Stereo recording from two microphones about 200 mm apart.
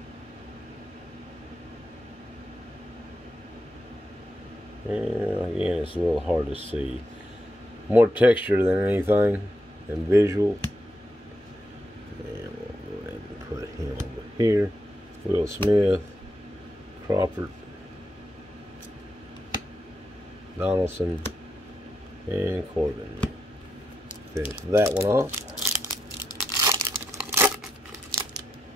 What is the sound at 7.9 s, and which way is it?
Speech, 10° right (ahead or behind).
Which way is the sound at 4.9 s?
5° right (ahead or behind).